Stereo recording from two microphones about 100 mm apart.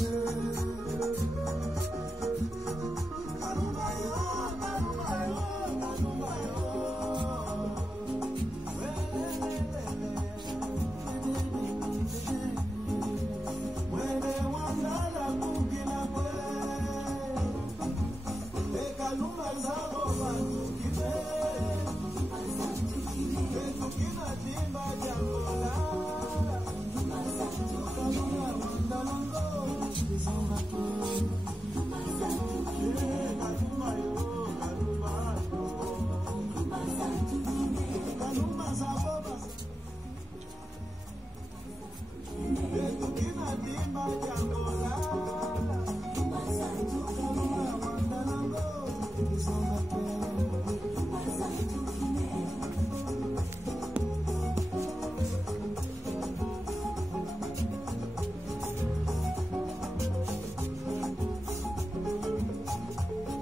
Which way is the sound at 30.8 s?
15° right (ahead or behind).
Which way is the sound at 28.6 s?
Centre (ahead or behind).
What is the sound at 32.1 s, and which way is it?
Music, centre (ahead or behind).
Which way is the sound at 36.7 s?
5° right (ahead or behind).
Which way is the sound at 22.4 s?
Centre (ahead or behind).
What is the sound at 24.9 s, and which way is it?
Music, 30° right (ahead or behind).